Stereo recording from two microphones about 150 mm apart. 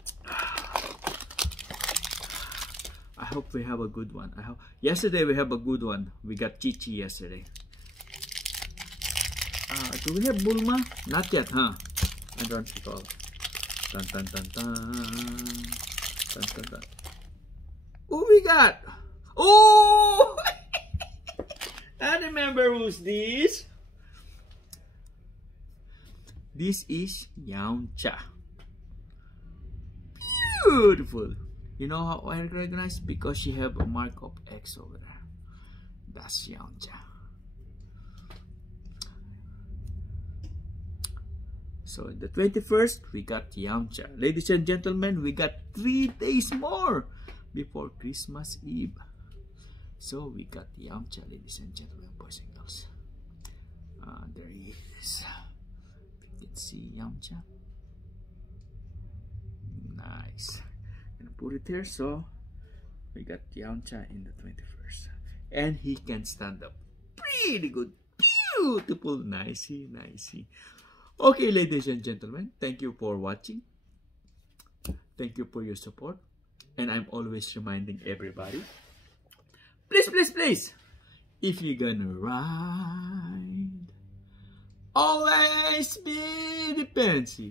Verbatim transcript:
I hope we have a good one. I hope yesterday we have a good one. We got Chichi yesterday. Uh, do we have Bulma? Not yet, huh? I don't recall. Dun, dun, dun, dun. Dun, dun, dun. Who we got? Oh! I remember who's this. This is Yamcha. Beautiful. You know how I recognize? Because she have a mark of X over there. That's Yamcha. So the twenty-first, we got Yamcha. Ladies and gentlemen, we got three days more before Christmas Eve. So we got Yamcha, ladies and gentlemen, boys and girls. Uh, there he is. You can see Yamcha. Nice. I'm gonna put it here. So we got Yamcha in the twenty-first. And he can stand up. Pretty good. Beautiful. Nicey, nicey. Okay, ladies and gentlemen, thank you for watching. Thank you for your support. And I'm always reminding everybody, please, please, please, if you're gonna ride, always be defensive.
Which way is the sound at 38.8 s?
25° left (ahead or behind).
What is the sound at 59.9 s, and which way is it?
Speech, 25° left (ahead or behind).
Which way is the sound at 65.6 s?
20° left (ahead or behind).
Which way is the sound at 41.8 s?
25° left (ahead or behind).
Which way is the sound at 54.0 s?
25° left (ahead or behind).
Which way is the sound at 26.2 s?
20° left (ahead or behind).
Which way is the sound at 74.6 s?
25° left (ahead or behind).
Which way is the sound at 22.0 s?
15° left (ahead or behind).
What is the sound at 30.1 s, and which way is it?
Speech, 20° left (ahead or behind).